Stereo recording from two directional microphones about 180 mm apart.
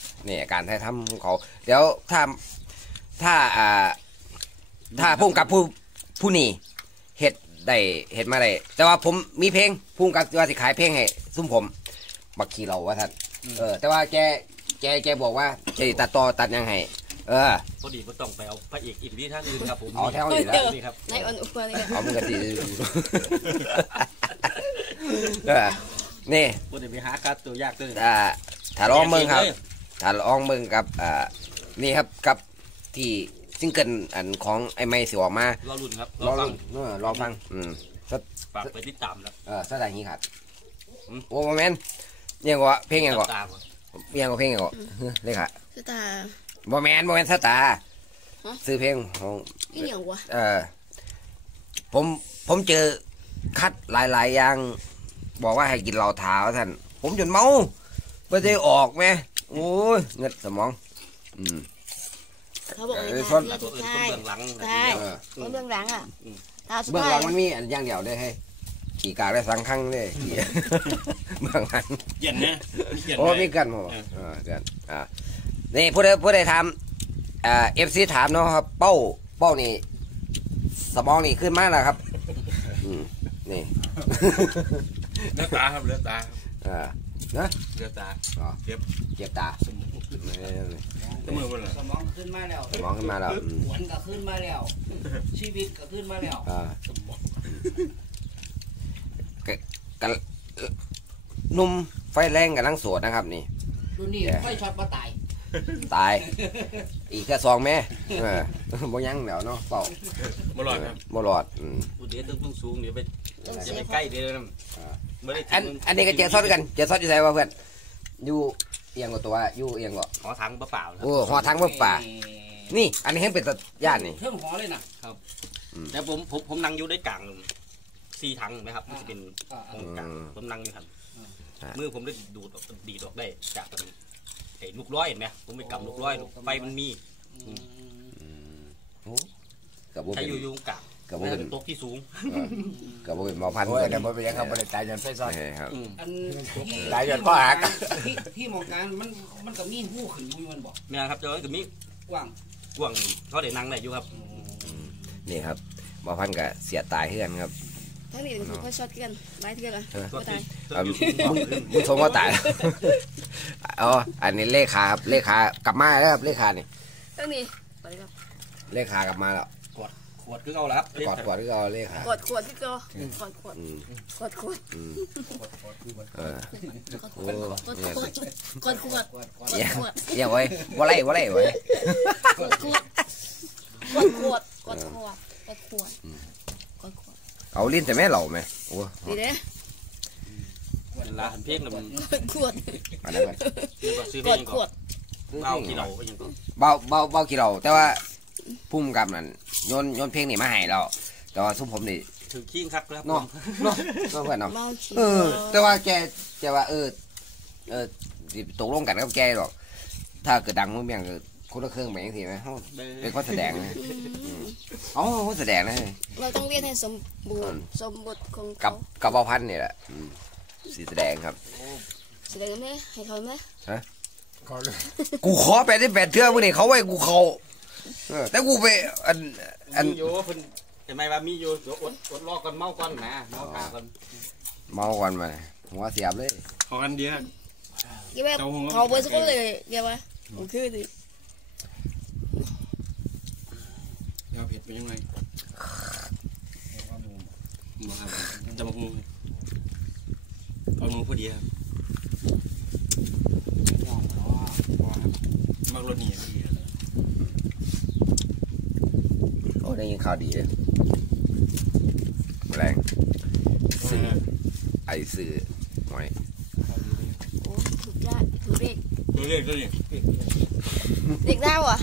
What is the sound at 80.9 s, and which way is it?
Speech, 15° left (ahead or behind).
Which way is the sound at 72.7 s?
10° left (ahead or behind).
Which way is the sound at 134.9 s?
10° right (ahead or behind).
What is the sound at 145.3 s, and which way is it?
Speech, 10° left (ahead or behind).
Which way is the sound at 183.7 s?
5° left (ahead or behind).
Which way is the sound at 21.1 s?
25° left (ahead or behind).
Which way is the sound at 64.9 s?
5° right (ahead or behind).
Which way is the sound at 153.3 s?
10° right (ahead or behind).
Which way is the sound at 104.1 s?
50° right (ahead or behind).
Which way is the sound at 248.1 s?
Centre (ahead or behind).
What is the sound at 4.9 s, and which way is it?
Speech, 5° left (ahead or behind).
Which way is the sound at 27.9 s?
10° left (ahead or behind).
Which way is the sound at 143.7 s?
25° right (ahead or behind).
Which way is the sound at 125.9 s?
20° right (ahead or behind).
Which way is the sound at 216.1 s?
40° left (ahead or behind).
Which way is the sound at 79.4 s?
20° left (ahead or behind).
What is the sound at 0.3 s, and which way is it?
Speech, 5° left (ahead or behind).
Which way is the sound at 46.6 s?
10° left (ahead or behind).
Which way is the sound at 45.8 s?
55° left (ahead or behind).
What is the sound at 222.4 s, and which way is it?
Speech, 30° left (ahead or behind).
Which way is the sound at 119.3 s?
20° left (ahead or behind).